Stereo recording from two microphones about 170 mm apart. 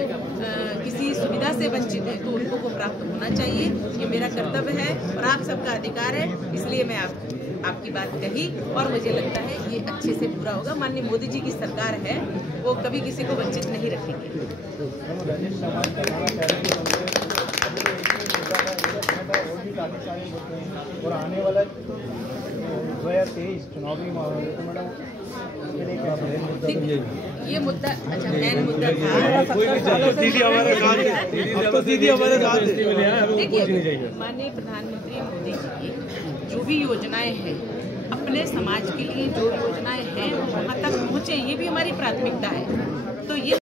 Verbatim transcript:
किसी सुविधा से वंचित है तो उनको वो प्राप्त होना चाहिए। ये मेरा कर्तव्य है और आप सबका अधिकार है, इसलिए मैं आप आपकी बात कही और मुझे लगता है ये अच्छे से पूरा होगा। माननीय मोदी जी की सरकार है, वो कभी किसी को वंचित नहीं रखेंगे। और आने वाला दो हजार तेईस चुनावी माहौल है तो मैडम ये मुद्दा अच्छा मेन मुद्दा था। देखिए माननीय प्रधानमंत्री मोदी जी जो भी योजनाएं हैं अपने समाज के लिए, जो योजनाएं हैं वो वहाँ तक पहुँचे, ये भी हमारी प्राथमिकता है। तो ये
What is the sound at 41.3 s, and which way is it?
A woman's voice, 50° left (ahead or behind).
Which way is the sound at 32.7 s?
60° left (ahead or behind).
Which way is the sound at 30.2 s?
55° left (ahead or behind).